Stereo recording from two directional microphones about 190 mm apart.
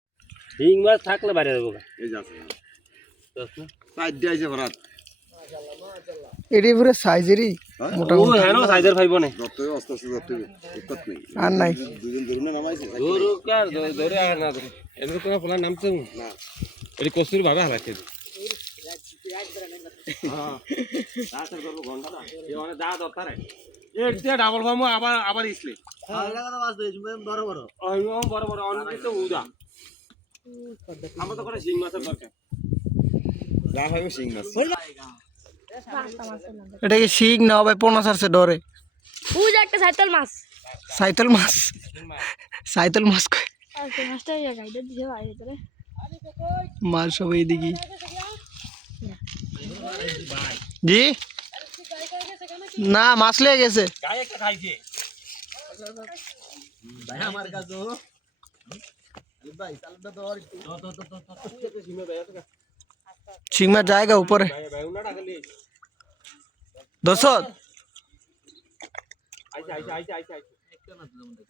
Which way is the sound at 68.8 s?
35° right (ahead or behind).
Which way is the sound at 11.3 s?
10° left (ahead or behind).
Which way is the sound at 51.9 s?
40° right (ahead or behind).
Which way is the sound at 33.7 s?
55° left (ahead or behind).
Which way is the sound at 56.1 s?
45° left (ahead or behind).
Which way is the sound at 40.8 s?
15° left (ahead or behind).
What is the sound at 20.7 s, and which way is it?
Speech, 60° left (ahead or behind).